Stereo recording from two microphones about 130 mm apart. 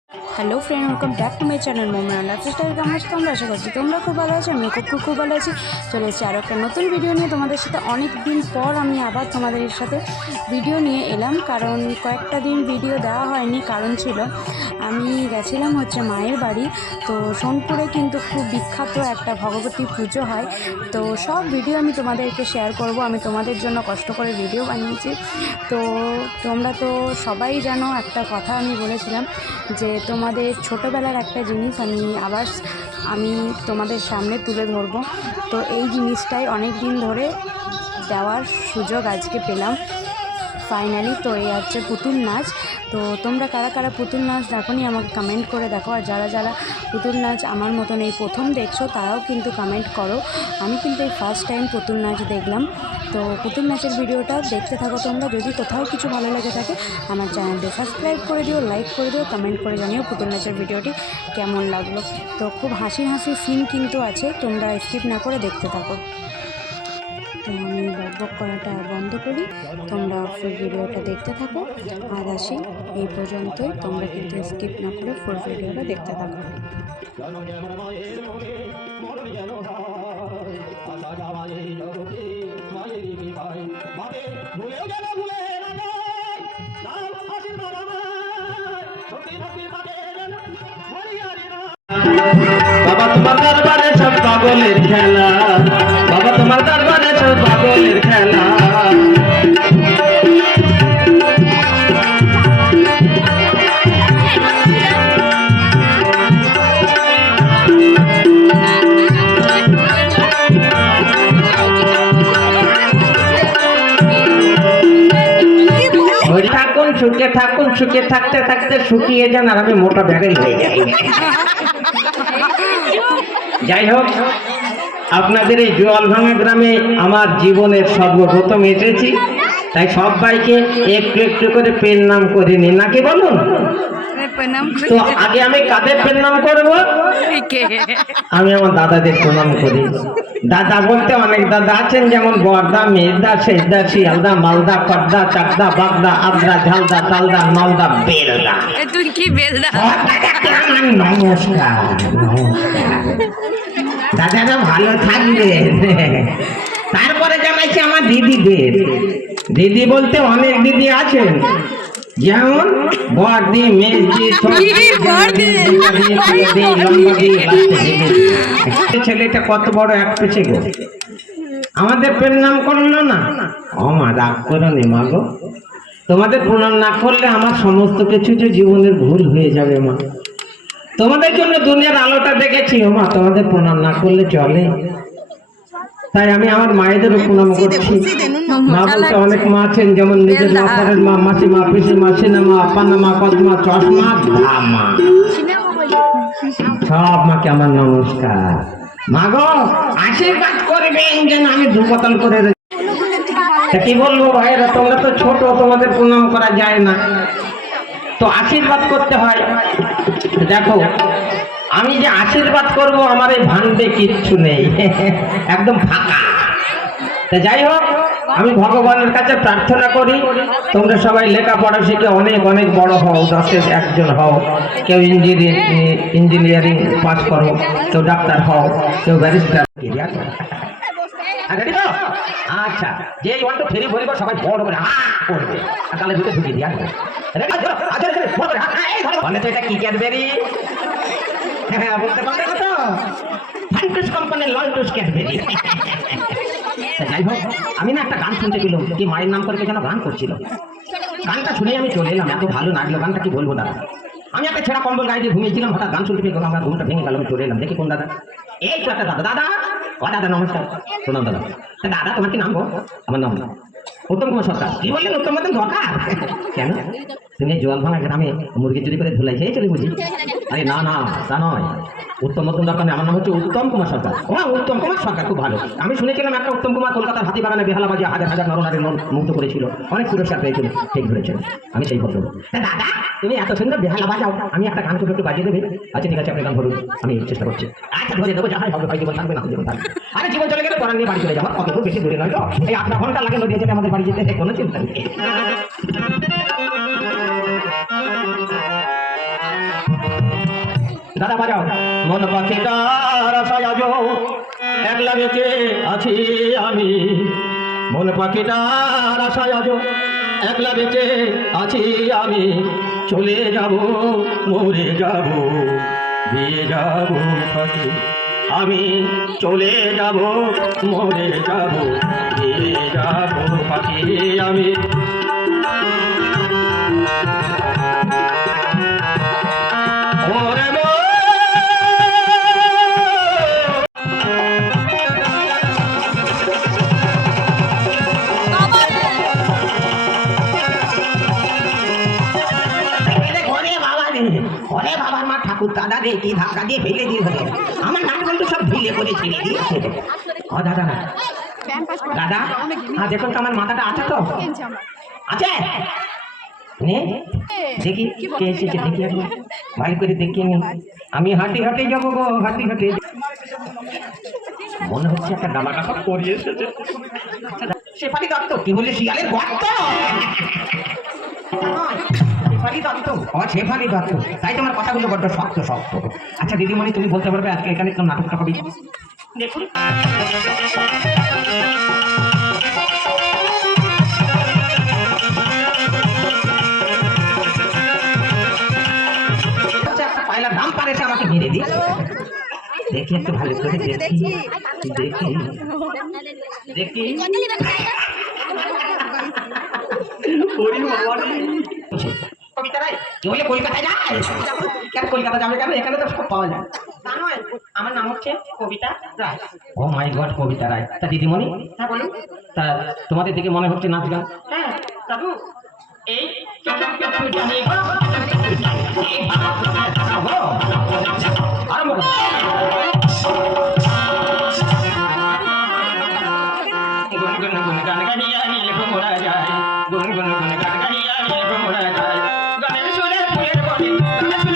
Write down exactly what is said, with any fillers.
Hello friend, welcome back to my channel Momen lifestyle. কেমন আছো তোমরা? আশা করছি তোমরা খুব ভালো আছো। আমি খুব খুব খুব ভালো আছি। চলে এসেছি আরও একটা নতুন ভিডিও নিয়ে তোমাদের সাথে। অনেক দিন পর আমি আবার তোমাদের সাথে ভিডিও নিয়ে এলাম, কারণ কয়েকটা দিন ভিডিও দেওয়া হয়নি। কারণ ছিল আমি গেছিলাম হচ্ছে মায়ের বাড়ি। তো সোনপুরে কিন্তু খুব বিখ্যাত একটা ভগবতী পুজো হয়। তো সব ভিডিও আমি তোমাদেরকে শেয়ার করব। আমি তোমাদের জন্য কষ্ট করে ভিডিও বানিয়েছি। তো তোমরা তো সবাই জানো, একটা কথা আমি বলেছিলাম যে তোমাদের ছোটোবেলার একটা জিনিস আমি আবার আমি তোমাদের সামনে তুলে ধরবো। তো এই জিনিসটাই অনেক দিন ধরে দেওয়ার সুযোগ আজকে পেলাম ফাইনালি। তো এই হচ্ছে পুতুল নাচ। তো তোমরা কারা কারা পুতুল নাচ দেখো নি আমাকে কমেন্ট করে দেখো। আর যারা যারা পুতুল নাচ আমার মতন এই প্রথম দেখছো তারাও কিন্তু কমেন্ট করো। আমি কিন্তু এই ফার্স্ট টাইম পুতুল নাচ দেখলাম। তো পুতুল নাচের ভিডিওটা দেখতে থাকো তোমরা। যদি কোথাও কিছু ভালো লেগে থাকে আমার চ্যানেলটি সাবস্ক্রাইব করে দিও, লাইক করে দিও, কমেন্ট করে জানিও পুতুল নাচের ভিডিওটি কেমন লাগলো। তো খুব হাসি হাসি সিন কিন্তু আছে, তোমরা স্কিপ না করে দেখতে থাকো। তো আমি বকবক করাটা বন্ধ করি, তোমরা ফুল ভিডিওটা দেখতে থাকো। আর আসি এই পর্যন্তই, তোমরা কিন্তু স্কিপ না করে ফুল ভিডিওটা দেখতে থাকো। বাবা তোমার দরবারে সব পাগলের খেলা, বাবা তোমার দরবারে সব পাগলের খেলা। থাকুন সুখে থাকুন, সুখে থাকতে থাকতে শুকিয়ে যান আর আমি মোটা ব্যাগেল হয়ে যাই। যাই হোক, আপনাদের এই জোয়ালভাঙা গ্রামে আমার জীবনের সর্বপ্রথম এসেছি, তাই সবাইকে একটু একটু করে পেন নাম করে নি, নাকি বলুন? তো আগে আমি কাদের পেন নাম করবো? আমি আমার দাদাদের প্রণাম করি। দাদা বলতে অনেক দাদা আছেন, যেমন বড়দা, মেজদা, শেষদা, শিয়ালদা, মালদা, কটদা, চাকদা, বাগদা, আদ্রা, ঝালদা, তালদা, মালদা, বেলদা। তুই কি বেলদা? নমস্কার দাদারা, ভালো থাকবেন। তারপরে জানাইছি আমার দিদিদের। দিদি বলতে অনেক দিদি আছেন, যেমন বড়দি, মেজদি, ছেলেটা কত বড় এক পেছে গো, আমাদের পেন নাম করলো না। আমা রাগ করো নি মা গো, তোমাদের প্রণাম না করলে আমার সমস্ত কিছু যে জীবনের ভুল হয়ে যাবে মা। তোমাদের জন্য দুনিয়ার আলোটা দেখেছি ও মা, তোমাদের প্রণাম না করলে চলে। তাই আমি আমার মায়েদেরও প্রণাম করছি। মা বলতে অনেক মা আছেন, যেমন নিজের মা, পরের মা, মাসিমা, পিসিমা, সিনেমা, পানামা, কদমা, চশমা, ধামা, সব মাকে আমার নমস্কার। মা গো, আশীর্বাদ করবেন যেন আমি দু বোতল করে। কি বলবো ভাইরা, তোমরা তো ছোট, তোমাদের প্রণাম করা যায় না, তো আশীর্বাদ করতে হয়। দেখো, আমি যে আশীর্বাদ করব আমার এই ভান্ডে কিচ্ছু নেই, একদম ফাঁকা। তা যাই হোক, আমি ভগবানের কাছে প্রার্থনা করি তোমরা সবাই লেখাপড়া শিখে অনেক অনেক বড় হও, দশের একজন হও, কেউ ইঞ্জিনিয়ারিং ইঞ্জিনিয়ারিং পাস করো, কেউ ডাক্তার হও, কেউ ব্যারিস্টার। রেডি তো? আচ্ছা, যে ওয়ান টু থ্রি বলবো সবাই বড় করে হা করবে আর তাহলে দুটো ঢুকিয়ে দিয়ে আসবে। রেডি? আচ্ছা রেডি বড় করে হা এই ধরো। বলে তো এটা কি ক্যাডবেরি? হ্যাঁ বুঝতে পারলে কত? ফ্যান্টাস কোম্পানির লন্টুস ক্যাডবেরি। যাই হোক, আমি না একটা গান শুনতে পেলাম, কি মায়ের নাম করে যেন গান করছিল। গানটা শুনে আমি চলে এলাম, এত ভালো লাগলো গানটা, কি বলবো দাদা। আমি একটা ছেঁড়া কম্বল গায়ে দিয়ে ঘুমিয়েছিলাম, হঠাৎ গান শুনতে পেয়ে গেলাম, আমার ঘুমটা ভেঙে গেল। আমি চলে এলাম, দেখি কোন দাদা। এই তো একটা দাদা। দাদা ও দাদা নমস্কার। প্রণাম দাদা। দাদা তোমার কি নাম গো? আমার নাম উত্তম কুমার সরকার। কি বললেন উত্তম মতন দরকার? কেন তুমি জল ভাঙা গ্রামে মুরগি চুরি করে ধুলাই খেয়ে চলে বুঝি? আরে না না তা নয়, উত্তম মতন দরকার নেই। আমার নাম হচ্ছে উত্তম কুমার সরকার। ও উত্তম কুমার সরকার, খুব ভালো। আমি শুনেছিলাম একটা উত্তম কুমার কলকাতার হাতিবাগানে বেহালা বাজিয়ে হাজার হাজার নরনারীর মন মুক্ত করেছিল, অনেক পুরস্কার পেয়েছিল। ঠিক ধরেছেন, আমি সেই ভদ্র। দাদা তুমি এত সুন্দর বেহালা বাজাও, আমি একটা গান একটু বাজিয়ে দেবে? আচ্ছা ঠিক আছে, আপনি গান ধরুন, আমি চেষ্টা করছি। আচ্ছা ধরে দেবো, যাহাই হবে, জীবন থাকবে না জীবন থাকবে। আরে জীবন চলে গেলে পড়ান নিয়ে বাড়ি চলে যাবো, কত বেশি দূরে নয় তো, এই আধা ঘন্টা লাগে নদী যেতে আমাদের বাড়ি যেতে, কোনো চিন্তা নেই। দাদা বাজাও। মন পাখি তার আশায় আজো একলা বেঁচে আছি আমি, মন পাখি তার আশায় আজো একলা বেঁচে আছি আমি। চলে যাব মরে যাব দিয়ে যাব পাখি, আমি চলে যাব মরে যাব দিয়ে যাব পাখি আমি। বাবার মা ঠাকুর দাদা রে, কি ধাক্কা দিয়ে ফেলে দিয়ে হবে, আমার নাটক তো সব ঢিলে করে ছেড়ে দিয়েছে। ও দাদা দাদা হ্যাঁ দেখুন তো আমার মাথাটা আছে তো? আছে নে দেখি কে এসেছে, দেখি একবার ভাই করে দেখিয়ে নি। আমি হাঁটি হাঁটি যাবো গো, হাঁটি হাঁটি। মনে হচ্ছে একটা ডালা কাপড় পরিয়ে এসেছে। শেফালি দত্ত। কি বলে? শিয়ালের গর্ত? শেফালি দত্ত। ও শেফালি দত্ত, তাই তোমার কথাগুলো বড্ড শক্ত শক্ত। আচ্ছা দিদিমণি তুমি বলতে পারবে আজকে এখানে একদম নাটকটা হবে? দেখুন পায়লা দাম পারেছে আমাকে মেরে দিয়ে। দেখি একটু ভালো করে দেখি দেখি দেখি কলকাতায় যায় কেন? কলকাতা যাবে কেন? এখানে তো সব পাওয়া যায়। তা নয়, আমার নাম হচ্ছে কবিতা রায়। ও মাই গড, কবিতা রায়। তা দিদিমণি হ্যাঁ বলুন। তা তোমাদের দিকে মনে হচ্ছে নাচ গান? হ্যাঁ দাদু এই আরম্ভ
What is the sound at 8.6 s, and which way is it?
Speech, 35° left (ahead or behind).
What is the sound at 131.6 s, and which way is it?
Speech, centre (ahead or behind).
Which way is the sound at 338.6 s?
30° right (ahead or behind).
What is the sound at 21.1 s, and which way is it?
Speech, 30° left (ahead or behind).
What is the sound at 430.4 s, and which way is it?
Tabla, 40° left (ahead or behind).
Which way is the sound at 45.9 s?
35° left (ahead or behind).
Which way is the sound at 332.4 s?
5° right (ahead or behind).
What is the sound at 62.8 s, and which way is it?
Speech, 35° left (ahead or behind).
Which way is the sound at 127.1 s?
10° left (ahead or behind).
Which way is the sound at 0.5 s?
40° left (ahead or behind).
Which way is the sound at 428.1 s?
45° left (ahead or behind).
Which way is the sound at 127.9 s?
5° right (ahead or behind).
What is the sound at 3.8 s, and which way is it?
Speech, 40° left (ahead or behind).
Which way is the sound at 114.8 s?
5° right (ahead or behind).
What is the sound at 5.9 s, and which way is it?
Speech, 35° left (ahead or behind).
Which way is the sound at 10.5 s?
30° left (ahead or behind).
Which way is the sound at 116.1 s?
70° right (ahead or behind).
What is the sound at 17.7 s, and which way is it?
Speech, 35° left (ahead or behind).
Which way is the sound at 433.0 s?
45° left (ahead or behind).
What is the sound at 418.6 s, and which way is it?
Music, 40° left (ahead or behind).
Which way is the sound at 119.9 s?
5° left (ahead or behind).